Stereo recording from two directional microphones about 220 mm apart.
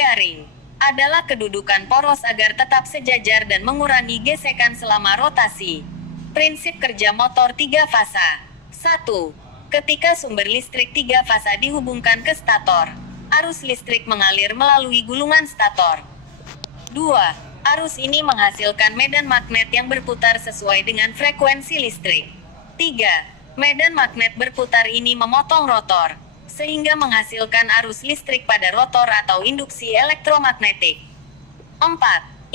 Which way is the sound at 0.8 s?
45° left (ahead or behind).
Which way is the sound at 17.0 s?
45° left (ahead or behind).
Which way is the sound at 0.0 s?
45° left (ahead or behind).